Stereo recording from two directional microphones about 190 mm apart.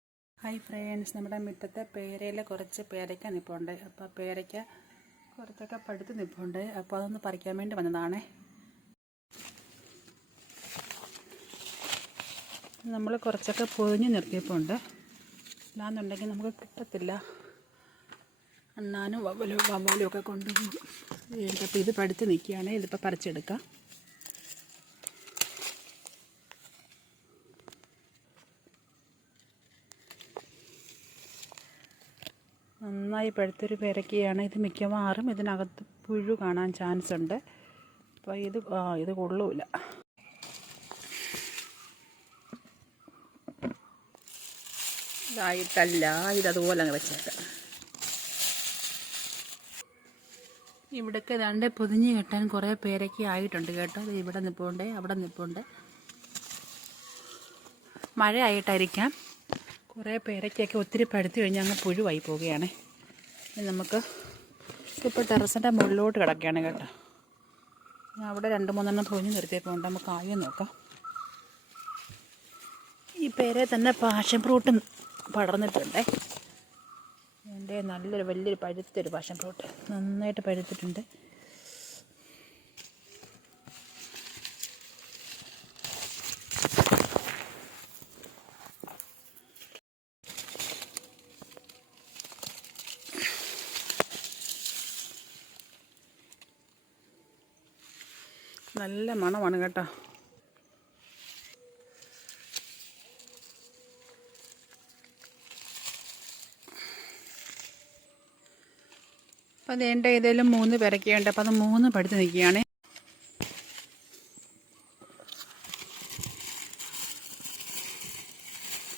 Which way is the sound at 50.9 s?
15° right (ahead or behind).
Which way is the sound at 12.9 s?
10° left (ahead or behind).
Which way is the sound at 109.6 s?
5° right (ahead or behind).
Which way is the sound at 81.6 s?
Centre (ahead or behind).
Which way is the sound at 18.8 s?
5° right (ahead or behind).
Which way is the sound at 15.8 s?
10° right (ahead or behind).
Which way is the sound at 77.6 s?
Centre (ahead or behind).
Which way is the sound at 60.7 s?
15° left (ahead or behind).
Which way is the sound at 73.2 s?
Centre (ahead or behind).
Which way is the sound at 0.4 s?
15° right (ahead or behind).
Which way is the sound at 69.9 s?
30° right (ahead or behind).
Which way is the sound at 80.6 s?
15° right (ahead or behind).